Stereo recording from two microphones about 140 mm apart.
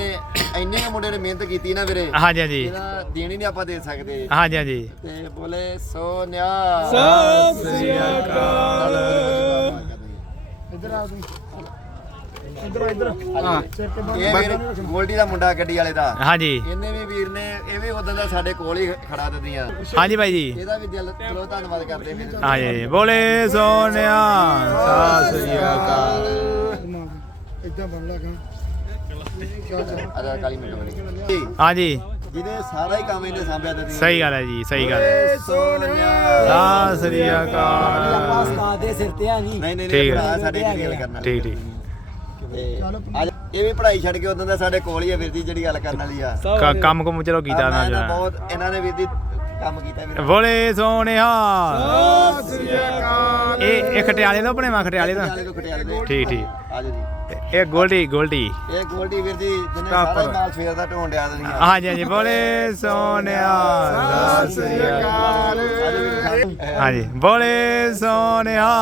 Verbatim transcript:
ਇੰਨੇ ਮੁੰਡੇ ਨੇ ਮਿਹਨਤ ਕੀਤੀ ਨਾ ਵੀਰੇ। ਹਾਂਜੀ ਹਾਂਜੀ ਇਹਦਾ ਦੇਣ ਹੀ ਨਹੀਂ ਆਪਾਂ ਦੇ ਸਕਦੇ। ਹਾਂਜੀ ਹਾਂਜੀ ਤੇ ਬੋਲੇ ਸੋਨਿਆ ਸਤਿ ਸ੍ਰੀ ਅਕਾਲ। ਇੱਧਰ ਆ ਤੂੰ ਇੱਧਰ ਇੱਧਰ ਹਾਂ ਇਹ ਵੀਰ ਗੋਲਡੀ ਦਾ ਮੁੰਡਾ ਗੱਡੀ ਵਾਲੇ ਦਾ। ਹਾਂਜੀ ਇਹਨੇ ਵੀ ਵੀਰ ਨੇ ਇਹ ਵੀ ਉਦੋਂ ਦਾ ਸਾਡੇ ਕੋਲ ਹੀ ਖੜਾ ਦਿੰਦੀਆਂ। ਹਾਂਜੀ ਭਾਈ ਜੀ ਇਹਦਾ ਵੀ ਦਿਲ ਦਿਲੋਂ ਧੰਨਵਾਦ ਕਰਦੇ ਵੀਰ। ਹਾਂਜੀ ਬੋਲੇ ਸੋਨਿਆ ਸਤਿ ਸ੍ਰੀ ਅਕਾਲ। ਇੱਦਾਂ ਬਣ ਲੱਗਾ ਕਾਲੀ ਮਿੰਟ। ਹਾਂਜੀ ਜਿਹਦੇ ਸਾਰਾ ਹੀ ਕੰਮ ਇਹਨੇ ਸਾਂਭਿਆ ਤੇ। ਸਹੀ ਗੱਲ ਹੈ ਜੀ ਸਹੀ ਗੱਲ ਹੈ। ਸਤਿ ਸ੍ਰੀ ਅਕਾਲ। ਆਪਾਂ ਉਸਤਾਦ ਦੇ ਸਿਰ ਤੇ ਆ ਜੀ। ਨਹੀਂ ਨਹੀਂ ਭਰਾ ਸਾਡੇ ਦੀ ਗੱਲ ਕਰਨਾ। ਠੀਕ ਠੀਕ ਇਹ ਵੀ ਪੜ੍ਹਾਈ ਛੱਡ ਕੇ ਉਦੋਂ ਦਾ ਸਾਡੇ ਕੋਲ ਹੀ ਆ ਵੀਰ ਜੀ ਜਿਹੜੀ ਗੱਲ ਕਰਨ ਵਾਲੀ ਆ। ਕੰਮ ਕੁਮ ਚਲੋ ਕੀਤਾ ਨਾ ਬਹੁਤ ਇਹਨਾਂ ਨੇ ਵੀਰ ਜੀ ਕੰਮ ਕੀਤਾ ਵੀਰ। ਬੋਲੇ ਸੋਨਿਆ ਸਤਿ ਸ੍ਰੀ ਅਕਾਲ। ਇਹ ਇਹ ਖਟਿਆਲੇ ਤੋਂ ਬਣੇਵਾ ਖਟਿਆਲੇ ਦਾ। ਠੀਕ ਠੀਕ ਆ ਜੀ। ਇਹ ਗੋਲਡੀ ਗੋਲਡੀ ਇਹ ਗੋਲਡੀ ਵੀਰ ਜੀ ਜਿਹਨੇ ਸਾਰਾ ਮਾਲ ਸਵੇਰ ਦਾ ਢੋਣ ਡਿਆ ਸੀ। ਹਾਂਜੀ ਹਾਂਜੀ ਬੋਲੇ ਸੋਨਿਆ ਸਤਿ ਸ੍ਰੀ ਅਕਾਲ। ਹਾਂਜੀ ਬੋਲੇ ਸੋਨਿਆ।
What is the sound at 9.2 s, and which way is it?
Speech, 50° right (ahead or behind).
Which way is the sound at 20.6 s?
25° left (ahead or behind).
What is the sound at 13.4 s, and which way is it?
A man's voice, 30° left (ahead or behind).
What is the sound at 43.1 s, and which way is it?
Speech, 35° left (ahead or behind).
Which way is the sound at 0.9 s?
30° left (ahead or behind).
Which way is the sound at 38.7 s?
30° left (ahead or behind).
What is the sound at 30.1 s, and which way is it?
Speech, 30° left (ahead or behind).